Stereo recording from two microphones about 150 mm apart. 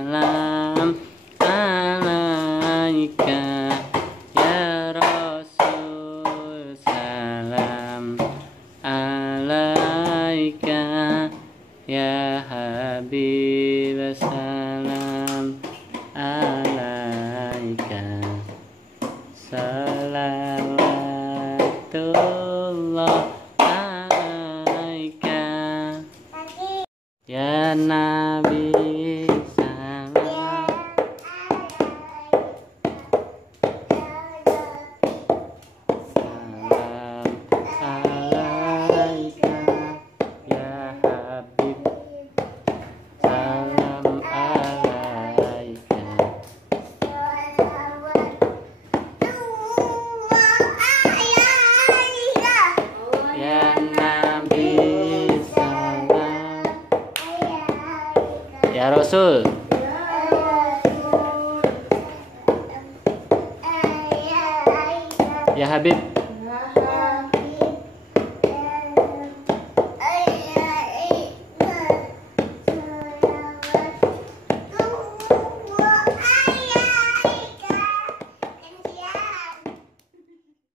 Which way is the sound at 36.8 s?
Centre (ahead or behind).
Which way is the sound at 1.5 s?
5° right (ahead or behind).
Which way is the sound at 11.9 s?
10° right (ahead or behind).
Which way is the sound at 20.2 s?
10° right (ahead or behind).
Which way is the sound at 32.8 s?
20° left (ahead or behind).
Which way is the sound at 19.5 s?
15° right (ahead or behind).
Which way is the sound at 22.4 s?
15° right (ahead or behind).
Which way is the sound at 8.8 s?
5° right (ahead or behind).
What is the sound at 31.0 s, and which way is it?
Hands, 20° left (ahead or behind).